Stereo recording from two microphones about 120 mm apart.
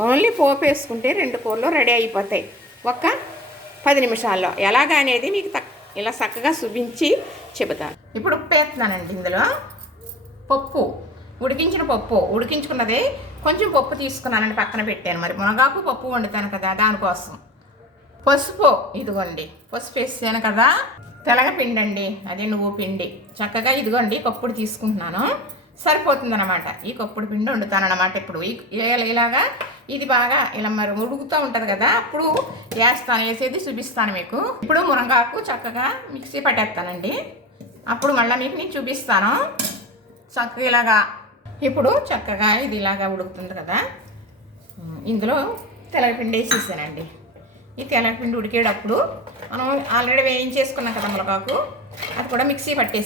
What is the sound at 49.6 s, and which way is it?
A woman's voice, 80° right.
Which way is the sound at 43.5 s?
70° right (ahead or behind).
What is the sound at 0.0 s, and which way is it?
A woman's voice, 15° right (ahead or behind).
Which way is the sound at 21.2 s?
30° right (ahead or behind).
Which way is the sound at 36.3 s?
45° right (ahead or behind).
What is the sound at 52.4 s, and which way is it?
A woman's voice, 60° right (ahead or behind).